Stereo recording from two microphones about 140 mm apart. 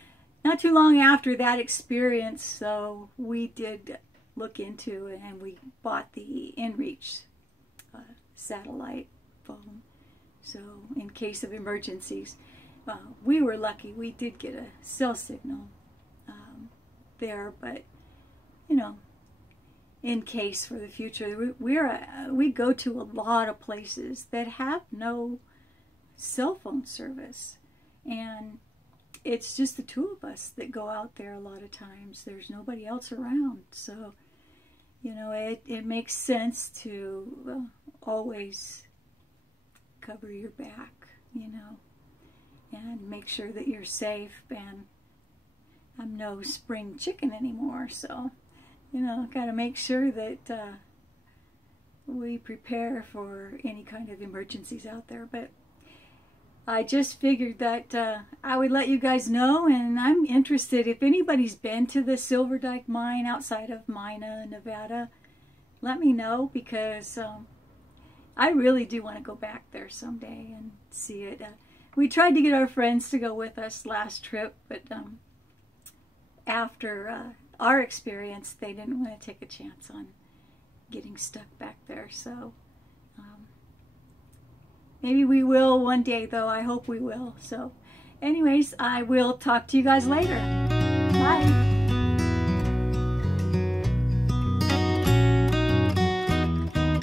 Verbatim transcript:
Not too long after that experience, so we did look into it and we bought the InReach uh, satellite phone. So in case of emergencies, uh, we were lucky. We did get a cell signal um, there, but you know, in case for the future, we're uh, we go to a lot of places that have no cell phone service, and it's just the two of us that go out there a lot of times. There's nobody else around. So, you know, it, it makes sense to uh, always cover your back, you know, and make sure that you're safe. And I'm no spring chicken anymore, so, you know, got to make sure that uh, we prepare for any kind of emergencies out there. But I just figured that uh, I would let you guys know, and I'm interested if anybody's been to the Silverdike mine outside of Mina, Nevada. Let me know, because um, I really do want to go back there someday and see it. Uh, we tried to get our friends to go with us last trip, but um, after uh, our experience, they didn't want to take a chance on getting stuck back there. So um, maybe we will one day, though. I hope we will. So anyways, I will talk to you guys later. Bye.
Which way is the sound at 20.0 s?
15° left (ahead or behind).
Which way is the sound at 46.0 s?
15° left (ahead or behind).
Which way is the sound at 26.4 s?
15° left (ahead or behind).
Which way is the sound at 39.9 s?
15° left (ahead or behind).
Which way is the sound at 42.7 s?
15° left (ahead or behind).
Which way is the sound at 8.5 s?
15° left (ahead or behind).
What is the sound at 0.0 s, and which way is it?
Speech, 15° left (ahead or behind).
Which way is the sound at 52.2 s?
15° left (ahead or behind).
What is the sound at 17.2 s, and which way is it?
Speech, 15° left (ahead or behind).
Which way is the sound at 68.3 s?
15° left (ahead or behind).